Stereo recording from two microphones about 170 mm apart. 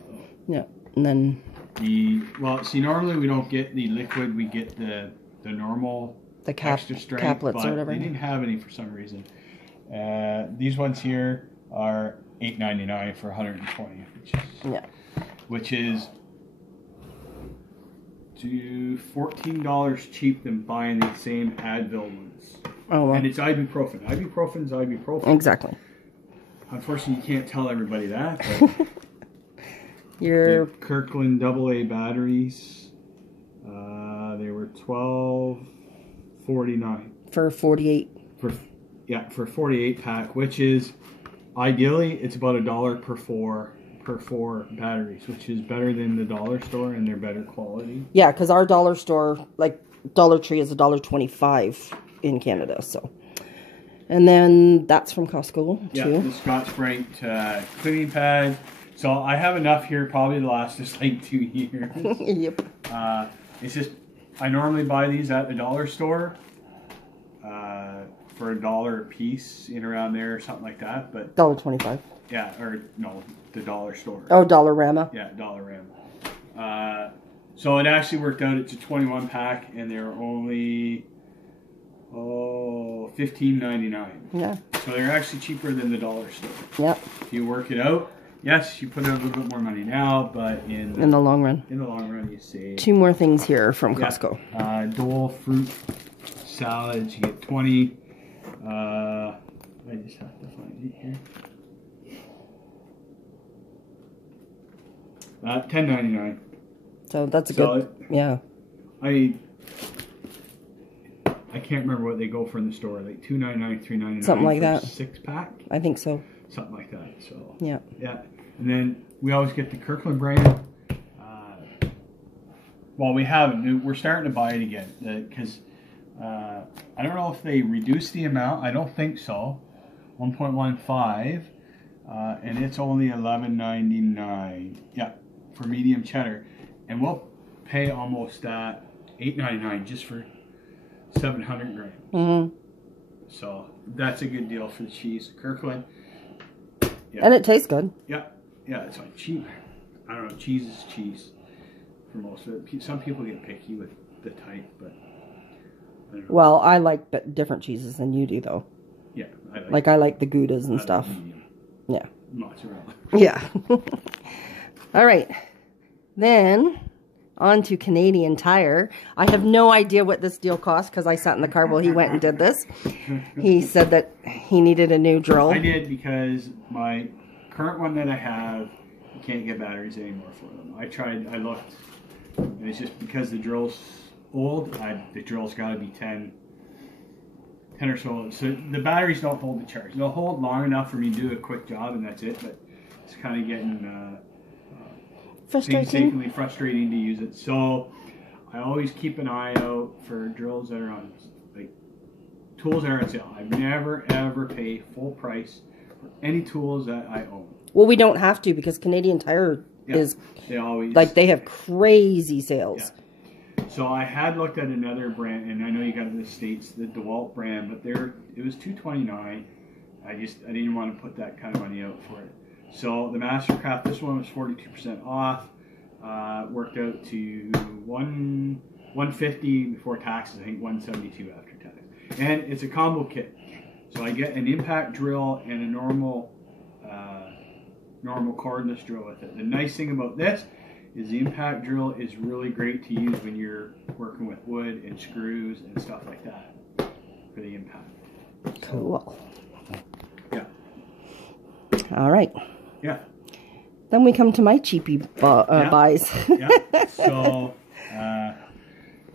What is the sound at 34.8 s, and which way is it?
Speech, 5° left (ahead or behind).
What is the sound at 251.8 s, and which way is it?
Speech, 45° right (ahead or behind).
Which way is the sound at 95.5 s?
Centre (ahead or behind).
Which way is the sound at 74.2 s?
25° right (ahead or behind).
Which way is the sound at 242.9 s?
70° left (ahead or behind).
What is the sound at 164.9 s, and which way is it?
Speech, 55° left (ahead or behind).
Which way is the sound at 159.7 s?
35° right (ahead or behind).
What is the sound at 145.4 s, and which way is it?
Speech, 10° left (ahead or behind).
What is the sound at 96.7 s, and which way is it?
Speech, 10° left (ahead or behind).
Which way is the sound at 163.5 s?
20° left (ahead or behind).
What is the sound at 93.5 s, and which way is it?
Speech, 60° left (ahead or behind).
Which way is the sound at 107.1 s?
30° left (ahead or behind).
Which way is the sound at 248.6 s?
25° left (ahead or behind).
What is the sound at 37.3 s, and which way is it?
Speech, 45° left (ahead or behind).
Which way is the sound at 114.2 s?
40° left (ahead or behind).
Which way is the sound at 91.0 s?
75° left (ahead or behind).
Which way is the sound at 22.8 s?
50° left (ahead or behind).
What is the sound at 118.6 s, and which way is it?
Speech, 15° left (ahead or behind).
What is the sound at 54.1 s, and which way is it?
Speech, 60° left (ahead or behind).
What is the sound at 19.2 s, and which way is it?
Speech, 10° left (ahead or behind).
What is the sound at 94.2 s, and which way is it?
Speech, 40° left (ahead or behind).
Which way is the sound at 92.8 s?
75° left (ahead or behind).